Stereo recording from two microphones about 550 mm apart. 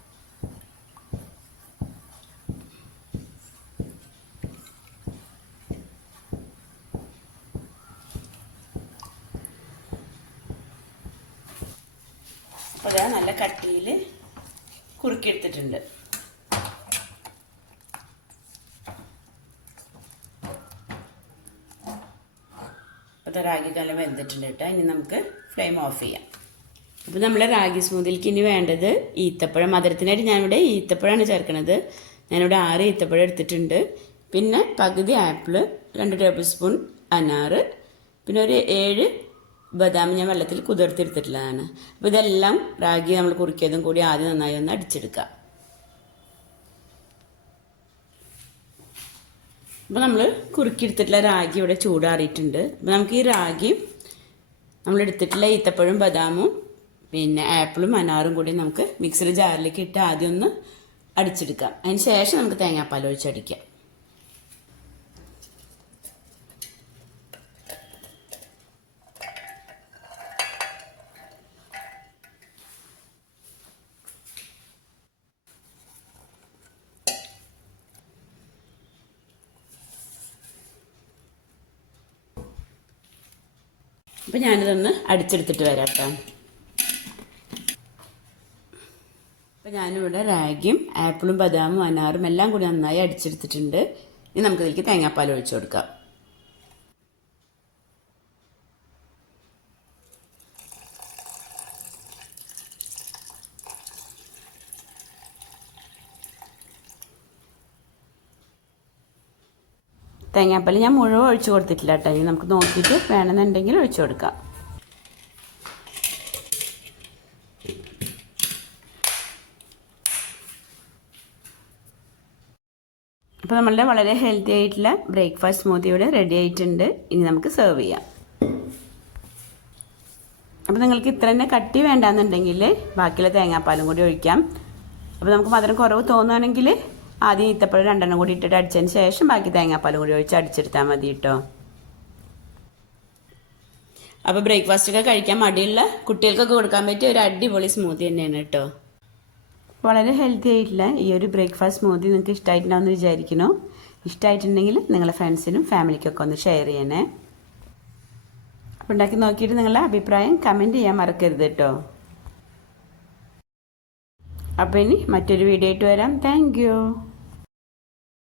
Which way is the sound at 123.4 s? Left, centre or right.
Right.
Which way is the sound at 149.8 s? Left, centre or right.
Right.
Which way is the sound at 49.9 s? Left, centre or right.
Centre.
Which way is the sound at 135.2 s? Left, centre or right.
Right.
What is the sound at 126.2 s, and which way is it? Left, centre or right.
A woman's voice, right.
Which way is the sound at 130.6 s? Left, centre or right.
Right.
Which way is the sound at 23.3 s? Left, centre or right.
Right.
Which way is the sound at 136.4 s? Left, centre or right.
Right.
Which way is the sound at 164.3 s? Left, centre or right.
Right.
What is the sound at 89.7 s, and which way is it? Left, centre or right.
A woman's voice, right.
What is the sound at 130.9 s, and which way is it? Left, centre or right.
A woman's voice, right.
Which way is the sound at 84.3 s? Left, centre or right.
Centre.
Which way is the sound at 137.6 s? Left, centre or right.
Right.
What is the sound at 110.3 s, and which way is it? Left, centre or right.
Speech, right.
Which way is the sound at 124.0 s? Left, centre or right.
Right.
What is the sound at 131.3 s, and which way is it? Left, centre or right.
Speech, right.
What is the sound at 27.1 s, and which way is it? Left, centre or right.
A woman's voice, centre.